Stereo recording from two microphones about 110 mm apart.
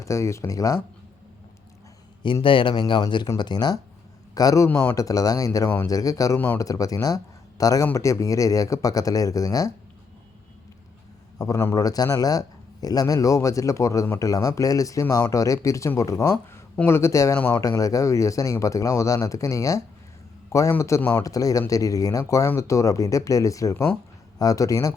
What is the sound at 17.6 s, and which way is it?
Speech, 30° left (ahead or behind).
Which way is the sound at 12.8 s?
35° left (ahead or behind).